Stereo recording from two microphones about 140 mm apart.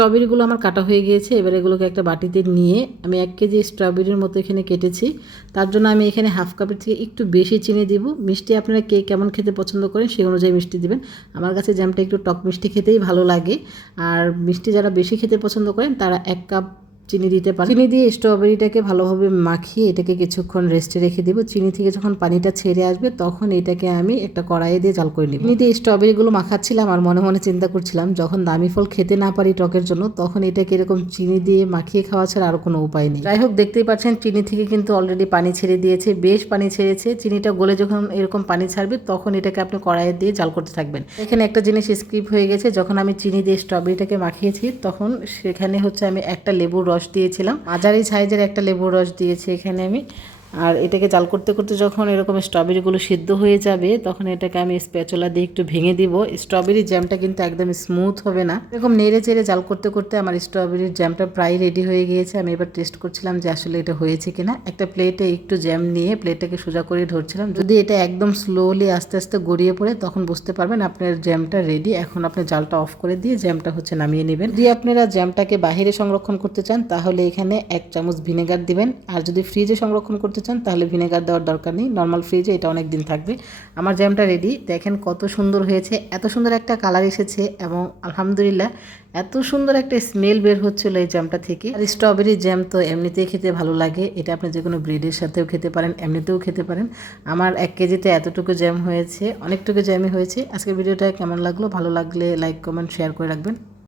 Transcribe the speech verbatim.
স্ট্রবেরিগুলো আমার কাটা হয়ে গিয়েছে। এবার এগুলোকে একটা বাটিতে নিয়ে আমি এক কেজি স্ট্রবেরির মতো এখানে কেটেছি। তার জন্য আমি এখানে হাফ কাপের থেকে একটু বেশি চিনি দিব। মিষ্টি আপনারা কে কেমন খেতে পছন্দ করেন সেই অনুযায়ী মিষ্টি দিবেন। আমার কাছে জ্যামটা একটু টক মিষ্টি খেতেই ভালো লাগে, আর মিষ্টি যারা বেশি খেতে পছন্দ করেন তারা এক কাপ চিনি দিতে পারেন। চিনি দিয়ে স্ট্রবেরিটাকে ভালোভাবে মাখিয়ে এটাকে কিছুক্ষণ রেস্টে রেখে দেবো। চিনি থেকে যখন পানিটা ছেড়ে আসবে তখন এটাকে আমি একটা কড়াইয়ে দিয়ে জাল করে নিব। চিনি দিয়ে স্ট্রবেরিগুলো মাখাচ্ছিলাম আর মনে মনে চিন্তা করছিলাম যখন দামি ফল খেতে না পারি টকের জন্য তখন এটাকে এরকম চিনি দিয়ে মাখিয়ে খাওয়া ছাড়া আর কোনো উপায় নেই। যাই হোক, দেখতেই পাচ্ছেন চিনি থেকে কিন্তু অলরেডি পানি ছেড়ে দিয়েছে, বেশ পানি ছেড়েছে। চিনিটা গলে যখন এরকম পানি ছাড়বে তখন এটাকে আপনি কড়াইয়ে দিয়ে জাল করতে থাকবেন। এখানে একটা জিনিস স্কিপ হয়ে গেছে, যখন আমি চিনি দিয়ে স্ট্রবেরিটাকে মাখিয়েছি তখন সেখানে হচ্ছে আমি একটা লেবুর রস দিয়েছিলাম, মাঝারি সাইজের একটা লেবুর রস দিয়েছি এখানে আমি। আর এটাকে জাল করতে করতে যখন এরকম স্ট্রবেরিগুলো সিদ্ধ হয়ে যাবে তখন এটাকে আমি স্প্যাচুলা দিয়ে একটু ভেঙে দিব। স্ট্রবেরি জ্যামটা কিন্তু একদম স্মুথ হবে না। এরকম নেড়ে চেড়ে জাল করতে করতে আমার স্ট্রবেরির জ্যামটা প্রায় রেডি হয়ে গিয়েছে। আমি এবার টেস্ট করছিলাম যে আসলে এটা হয়েছে কিনা। একটা প্লেটে একটু জ্যাম নিয়ে প্লেটটাকে সোজা করে ধরছিলাম। যদি এটা একদম স্লোলি আস্তে আস্তে গড়িয়ে পড়ে তখন বুঝতে পারবেন আপনার জ্যামটা রেডি। এখন আপনি জালটা অফ করে দিয়ে জ্যামটা হচ্ছে নামিয়ে নেবেন। যদি আপনারা জ্যামটাকে বাহিরে সংরক্ষণ করতে চান তাহলে এখানে এক চামচ ভিনেগার দিবেন, আর যদি ফ্রিজে সংরক্ষণ করতে চান তাহলে ভিনেগার দেওয়ার দরকার নেই, নর্মাল ফ্রিজে এটা অনেক দিন থাকবে। আমার জ্যামটা রেডি, দেখেন কত সুন্দর হয়েছে, এত সুন্দর একটা কালার এসেছে এবং আলহামদুলিল্লাহ এত সুন্দর একটা স্মেল বের হচ্ছিল এই জ্যামটা থেকে। আর স্ট্রবেরি জ্যাম তো এমনিতেই খেতে ভালো লাগে, এটা আপনি যে কোনো ব্রেডের সাথেও খেতে পারেন, এমনিতেও খেতে পারেন। আমার এক কেজিতে এতটুকু জ্যাম হয়েছে, অনেকটুকু জ্যামই হয়েছে। আজকের ভিডিওটা কেমন লাগলো? ভালো লাগলে লাইক কমেন্ট শেয়ার করে রাখবেন।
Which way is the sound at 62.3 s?
20° right (ahead or behind).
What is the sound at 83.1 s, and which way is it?
A woman's voice, 15° right (ahead or behind).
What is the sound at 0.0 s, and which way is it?
Speech, 35° right (ahead or behind).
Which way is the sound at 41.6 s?
20° right (ahead or behind).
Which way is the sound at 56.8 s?
25° right (ahead or behind).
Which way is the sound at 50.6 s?
20° right (ahead or behind).